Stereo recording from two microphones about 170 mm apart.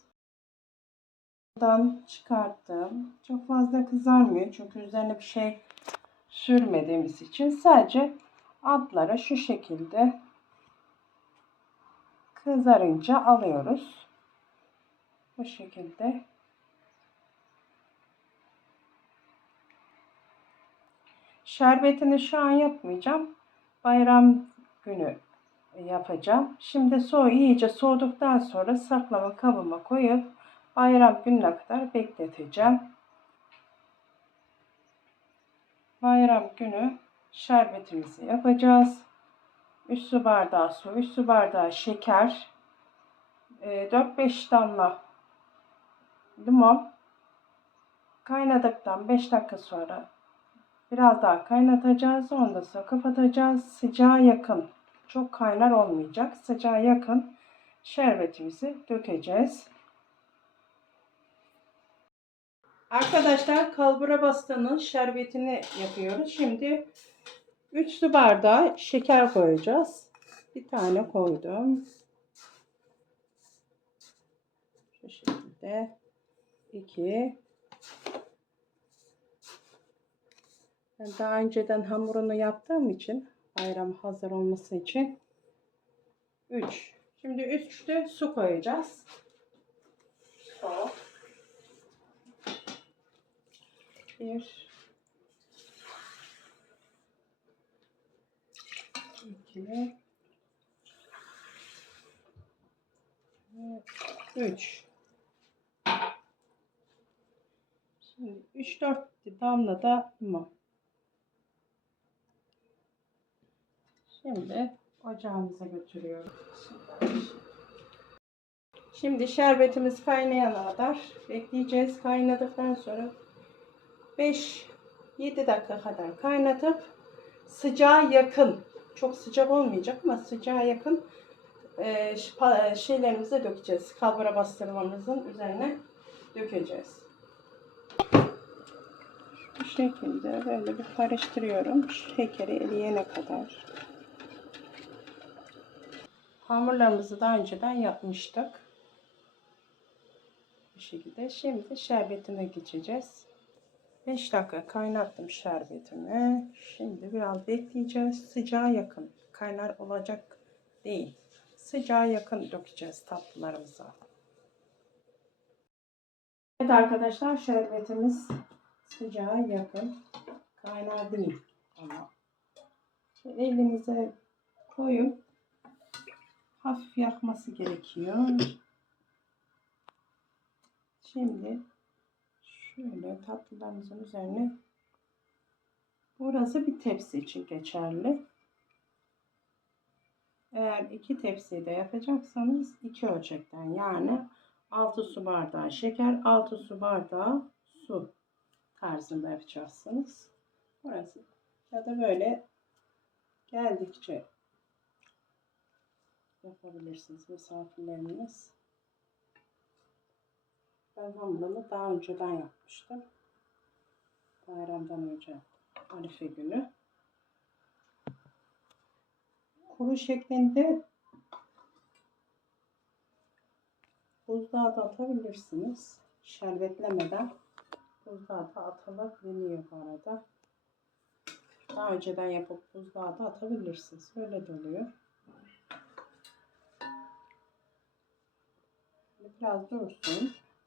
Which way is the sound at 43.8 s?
10° left (ahead or behind).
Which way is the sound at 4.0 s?
15° left (ahead or behind).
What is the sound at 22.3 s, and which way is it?
Speech, 10° left (ahead or behind).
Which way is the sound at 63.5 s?
35° right (ahead or behind).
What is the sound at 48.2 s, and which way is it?
A woman's voice, 15° left (ahead or behind).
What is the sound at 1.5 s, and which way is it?
Speech, 20° left (ahead or behind).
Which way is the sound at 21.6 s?
10° left (ahead or behind).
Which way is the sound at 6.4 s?
5° left (ahead or behind).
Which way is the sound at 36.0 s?
20° left (ahead or behind).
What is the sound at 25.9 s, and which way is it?
Speech, 10° left (ahead or behind).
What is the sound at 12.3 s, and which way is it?
A woman's voice, 5° right (ahead or behind).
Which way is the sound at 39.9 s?
10° left (ahead or behind).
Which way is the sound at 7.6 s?
5° right (ahead or behind).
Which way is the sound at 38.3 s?
10° left (ahead or behind).